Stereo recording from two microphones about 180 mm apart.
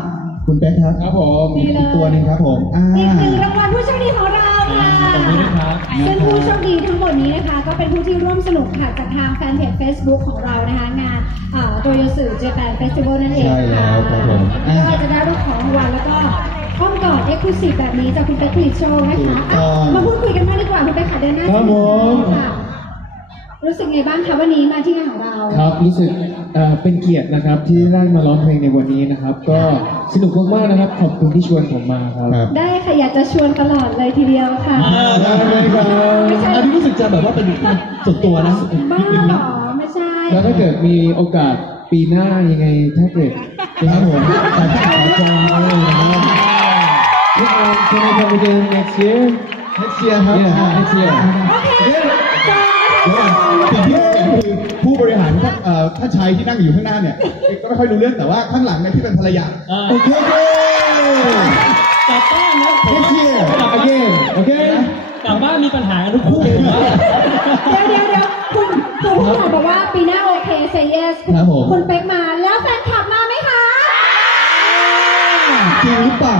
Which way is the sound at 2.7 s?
40° left (ahead or behind).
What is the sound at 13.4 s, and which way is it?
A man's voice, 40° left (ahead or behind).